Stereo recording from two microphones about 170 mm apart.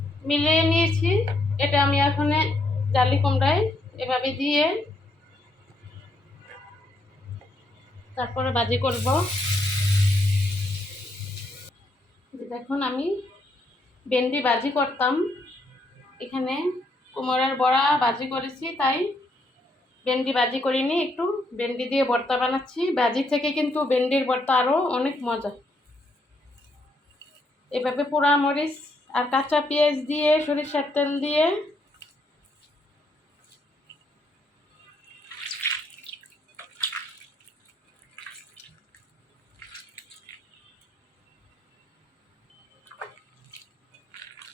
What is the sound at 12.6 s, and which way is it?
A woman's voice, 10° left (ahead or behind).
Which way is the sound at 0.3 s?
5° left (ahead or behind).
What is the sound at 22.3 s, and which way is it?
A woman's voice, 5° left (ahead or behind).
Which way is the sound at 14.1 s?
10° left (ahead or behind).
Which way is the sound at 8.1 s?
10° left (ahead or behind).